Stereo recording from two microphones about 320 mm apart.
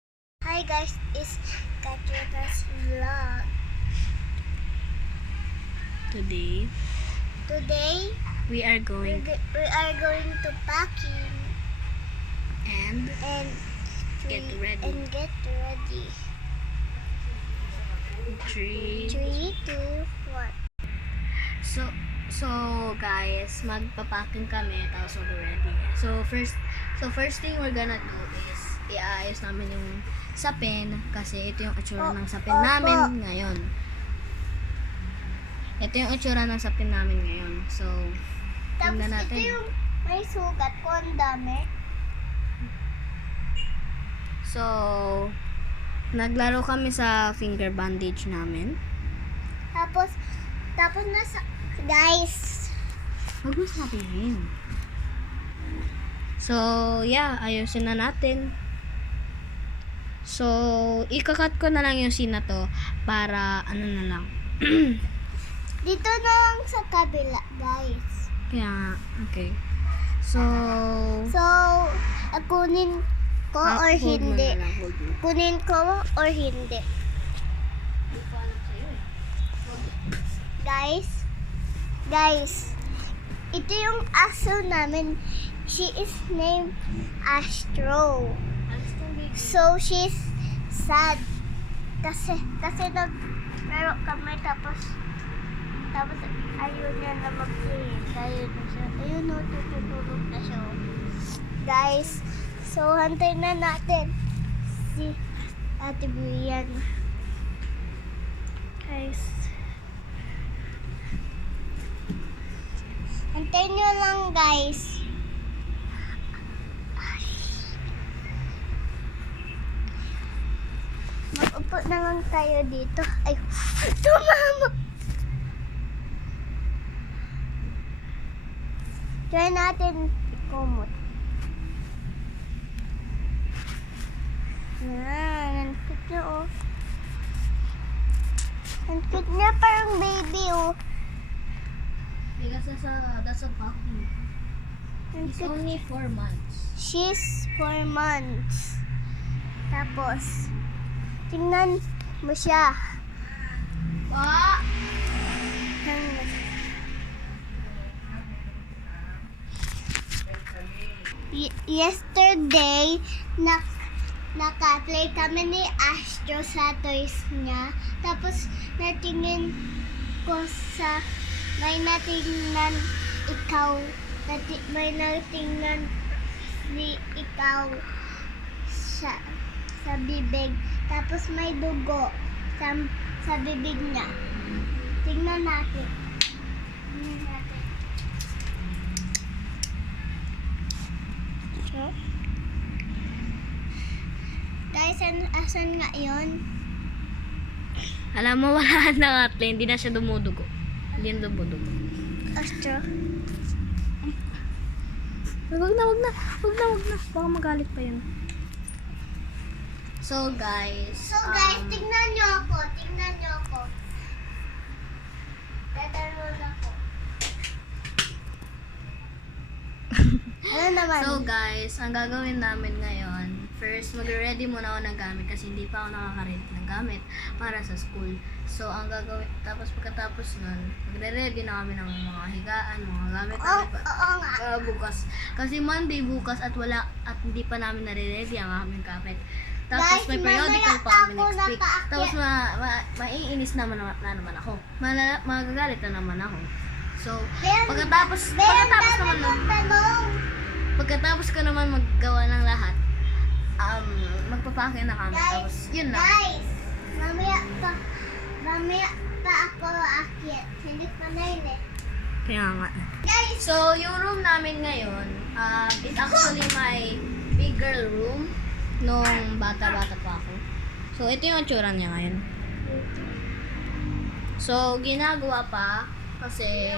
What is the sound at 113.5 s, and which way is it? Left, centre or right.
Child singing, centre.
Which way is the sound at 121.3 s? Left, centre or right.
Centre.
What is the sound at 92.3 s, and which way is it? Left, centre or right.
A child's voice, centre.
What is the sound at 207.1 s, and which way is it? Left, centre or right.
Speech, left.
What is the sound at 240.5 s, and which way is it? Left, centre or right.
A child's voice, centre.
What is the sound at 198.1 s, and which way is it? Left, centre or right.
A woman's voice, centre.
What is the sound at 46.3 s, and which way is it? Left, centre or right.
Speech, centre.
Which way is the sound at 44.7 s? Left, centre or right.
Left.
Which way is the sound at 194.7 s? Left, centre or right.
Right.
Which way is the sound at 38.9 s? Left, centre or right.
Centre.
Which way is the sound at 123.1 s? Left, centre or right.
Centre.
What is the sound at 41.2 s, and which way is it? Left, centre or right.
Speech, centre.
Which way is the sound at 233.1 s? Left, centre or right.
Centre.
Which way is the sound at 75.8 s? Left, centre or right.
Centre.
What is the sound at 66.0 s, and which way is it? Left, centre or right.
Child singing, centre.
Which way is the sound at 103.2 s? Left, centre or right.
Centre.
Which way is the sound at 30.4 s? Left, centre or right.
Centre.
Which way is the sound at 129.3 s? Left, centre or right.
Centre.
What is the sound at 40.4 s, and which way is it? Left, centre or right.
Speech, left.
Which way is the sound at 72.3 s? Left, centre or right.
Centre.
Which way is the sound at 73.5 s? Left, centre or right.
Centre.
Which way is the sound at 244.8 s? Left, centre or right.
Centre.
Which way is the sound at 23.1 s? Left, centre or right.
Centre.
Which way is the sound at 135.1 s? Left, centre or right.
Centre.